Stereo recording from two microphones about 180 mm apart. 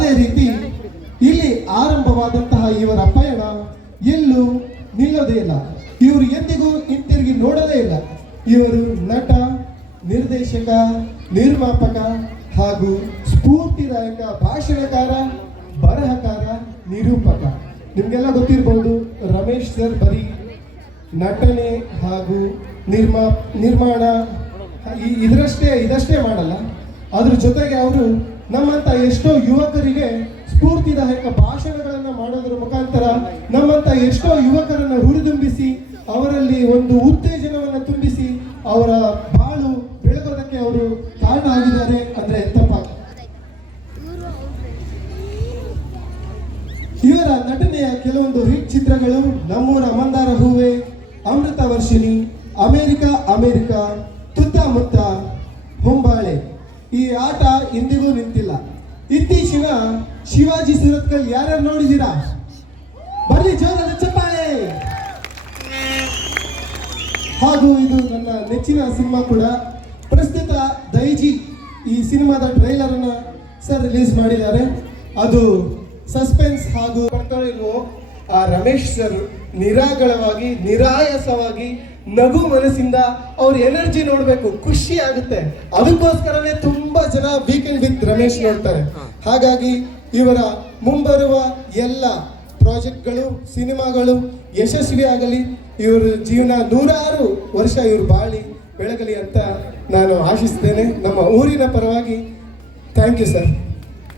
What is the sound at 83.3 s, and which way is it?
A man's voice, 45° left (ahead or behind).